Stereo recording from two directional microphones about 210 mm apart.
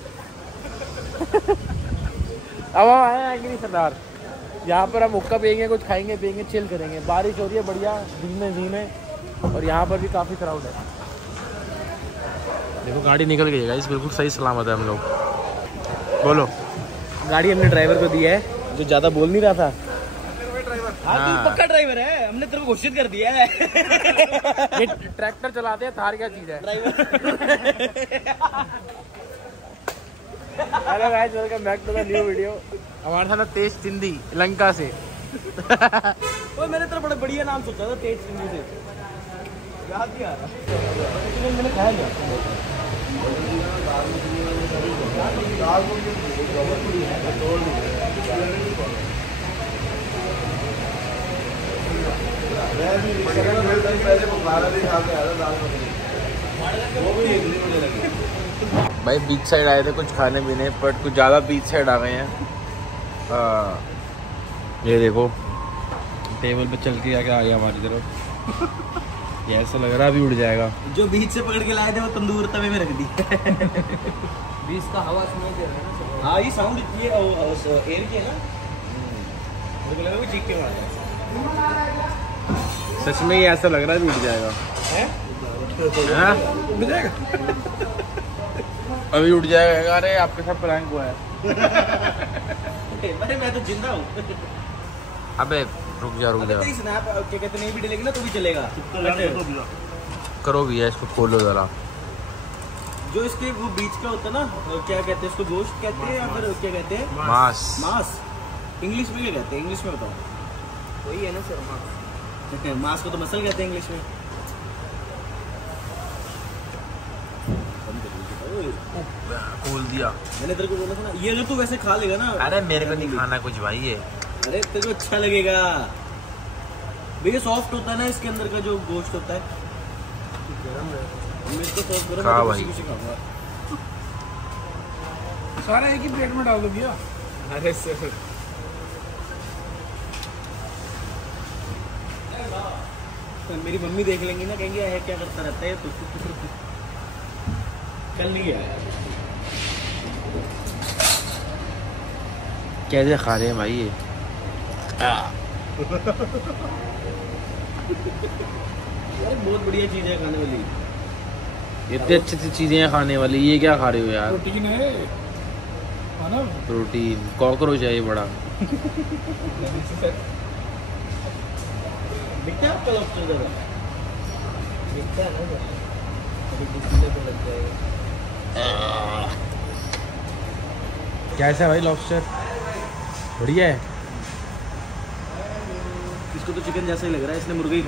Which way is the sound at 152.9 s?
5° right (ahead or behind).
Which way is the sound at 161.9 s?
Centre (ahead or behind).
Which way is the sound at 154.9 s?
Centre (ahead or behind).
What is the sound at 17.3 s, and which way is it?
A man's voice, 15° right (ahead or behind).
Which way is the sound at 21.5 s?
50° right (ahead or behind).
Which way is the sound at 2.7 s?
10° right (ahead or behind).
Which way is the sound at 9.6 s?
10° right (ahead or behind).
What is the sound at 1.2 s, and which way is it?
Speech, 5° right (ahead or behind).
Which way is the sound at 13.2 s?
20° right (ahead or behind).